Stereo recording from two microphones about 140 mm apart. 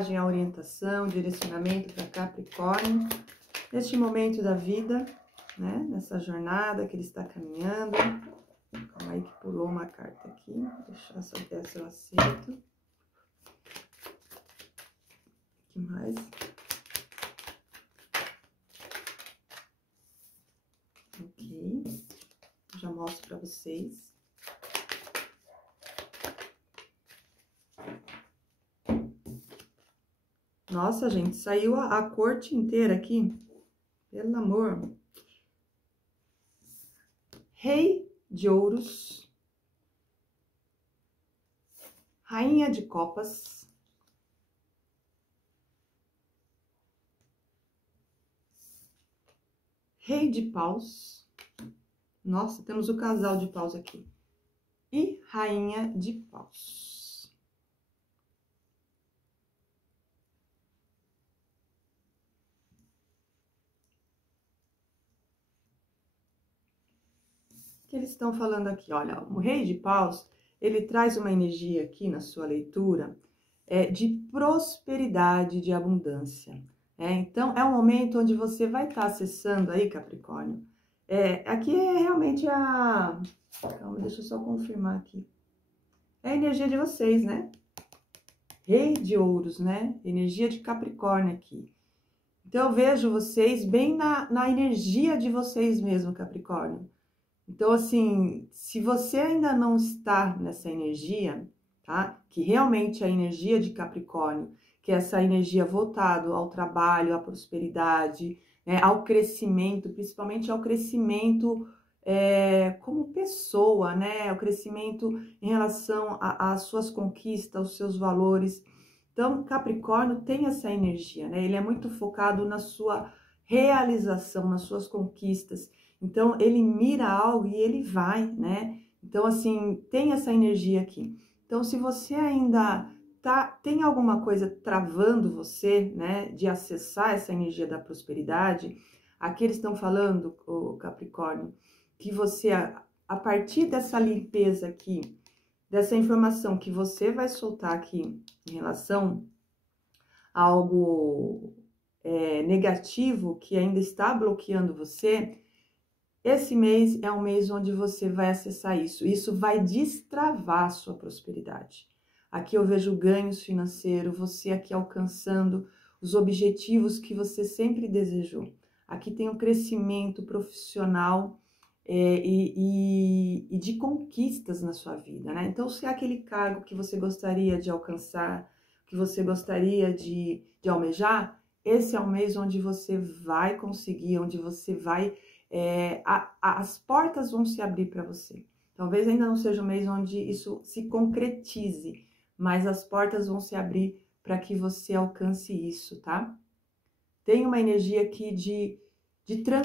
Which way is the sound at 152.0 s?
5° right (ahead or behind).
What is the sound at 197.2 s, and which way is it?
Speech, 5° right (ahead or behind).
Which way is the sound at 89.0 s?
10° right (ahead or behind).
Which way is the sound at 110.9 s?
5° right (ahead or behind).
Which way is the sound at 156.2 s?
5° right (ahead or behind).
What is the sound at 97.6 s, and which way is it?
Speech, 5° right (ahead or behind).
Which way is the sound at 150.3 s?
10° right (ahead or behind).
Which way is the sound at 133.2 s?
10° right (ahead or behind).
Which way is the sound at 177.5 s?
5° right (ahead or behind).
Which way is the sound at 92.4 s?
5° right (ahead or behind).